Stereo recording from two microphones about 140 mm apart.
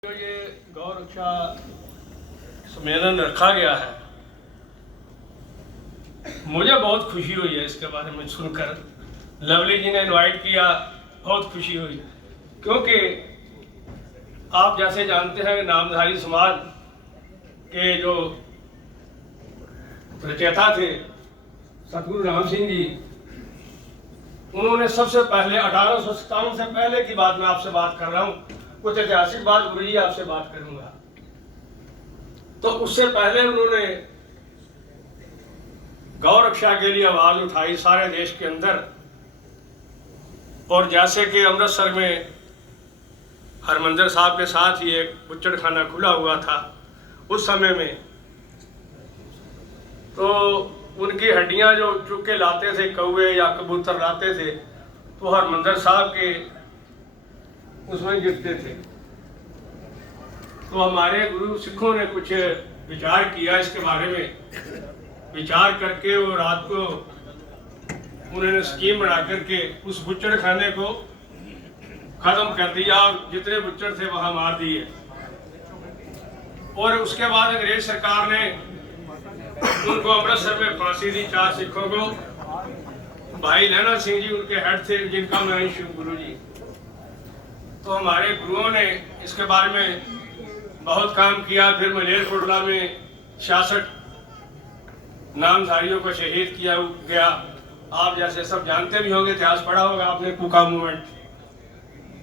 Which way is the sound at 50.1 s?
25° right (ahead or behind).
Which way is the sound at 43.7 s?
30° right (ahead or behind).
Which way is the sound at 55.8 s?
30° right (ahead or behind).